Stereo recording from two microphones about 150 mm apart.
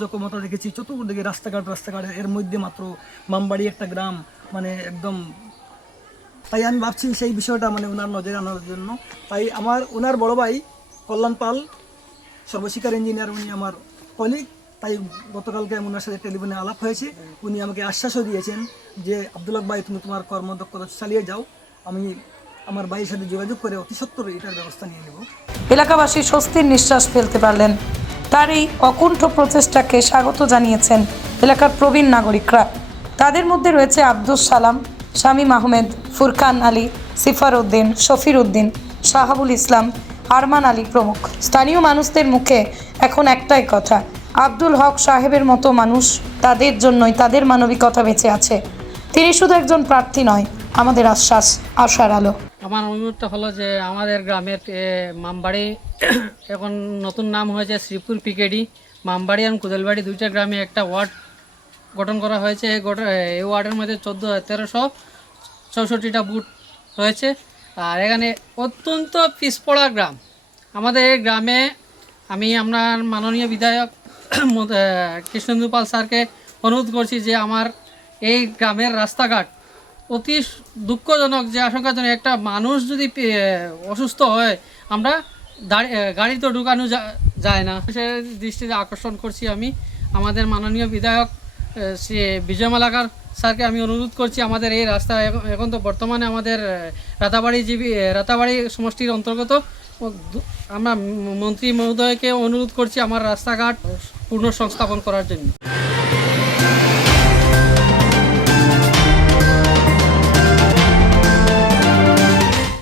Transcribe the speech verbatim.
ক্ষমতা দেখেছি চতুর্দিকে রাস্তাঘাট রাস্তাঘাট এর মধ্যে মাত্র মামবাড়ি একটা গ্রাম মানে একদম। তাই আমি ভাবছি সেই বিষয়টা মানে ওনার নজরে আনার জন্য। তাই আমার ওনার বড় ভাই কল্যাণ পাল সর্বশিক্ষার ইঞ্জিনিয়ার, উনি আমার কলিগ। তাই গতকালকে ওনার সাথে টেলিফোনে আলাপ হয়েছে, উনি আমাকে আশ্বাসও দিয়েছেন যে আব্দুল হক ভাই তুমি তোমার কর্মদক্ষতা চালিয়ে যাও, আমি আমার ভাইয়ের সাথে যোগাযোগ করে অতি সত্বর এটার ব্যবস্থা নিয়ে নেব। এলাকাবাসী স্বস্তির নিঃশ্বাস ফেলতে পারলেন। তার এই অকুণ্ঠ প্রচেষ্টাকে স্বাগত জানিয়েছেন এলাকার প্রবীণ নাগরিকরা। তাদের মধ্যে রয়েছে আব্দুল সালাম, শামীম আহমেদ, ফুরকান আলী, সিফার উদ্দিন, শফির উদ্দিন, শাহাবুল ইসলাম, আরমান আলী প্রমুখ। স্থানীয় মানুষদের মুখে এখন একটাই কথা, আব্দুল হক সাহেবের মতো মানুষ তাদের জন্যই, তাদের মানবিকতা বেঁচে আছে। তিনি শুধু একজন প্রার্থী নয়, আমাদের আশ্বাস, আশার আলো। আমার অভিমতটা হলো যে আমাদের গ্রামের মামবাড়ি, এখন নতুন নাম হয়েছে শ্রীপুর পিকেডি, মামবাড়ি এবং কুদলবাড়ি দুইটা গ্রামে একটা ওয়ার্ড গঠন করা হয়েছে। এই ওয়ার্ডের মধ্যে চোদ্দো তেরোশো চৌষট্টিটা বুথ রয়েছে। আর এখানে অত্যন্ত পিছপড়া গ্রাম। আমাদের গ্রামে আমি আপনার মাননীয় বিধায়ক কৃষ্ণেন্দু পাল স্যারকে অনুরোধ করছি যে আমার এই গ্রামের রাস্তাঘাট অতি দুঃখজনক, যে আশঙ্কাজনক। একটা মানুষ যদি অসুস্থ হয় আমরা গাড়ি তো ঢুকানো যায় না। সে দৃষ্টিতে আকর্ষণ করছি আমি আমাদের মাননীয় বিধায়ক শ্রী বিজয় মালাকার স্যারকে আমি অনুরোধ করছি আমাদের এই রাস্তা এখন তো বর্তমানে আমাদের রাতাবাড়ি জিবি রাতাবাড়ি সমষ্টির অন্তর্গত। আমরা মন্ত্রী মহোদয়কে অনুরোধ করছি আমার রাস্তাঘাট পুনঃ সংস্থাপন করার জন্য।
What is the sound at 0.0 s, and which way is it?
Speech, 10° left (ahead or behind).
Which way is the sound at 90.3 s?
5° left (ahead or behind).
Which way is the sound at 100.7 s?
Centre (ahead or behind).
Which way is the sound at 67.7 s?
Centre (ahead or behind).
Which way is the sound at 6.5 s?
20° left (ahead or behind).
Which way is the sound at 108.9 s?
Centre (ahead or behind).